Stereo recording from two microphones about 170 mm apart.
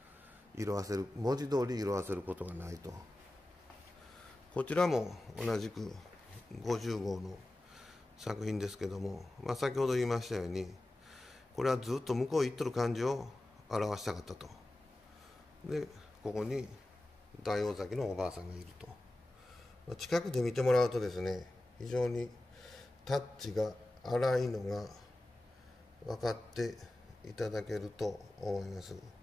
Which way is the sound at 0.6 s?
20° right (ahead or behind).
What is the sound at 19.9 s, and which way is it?
Speech, centre (ahead or behind).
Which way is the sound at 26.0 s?
Centre (ahead or behind).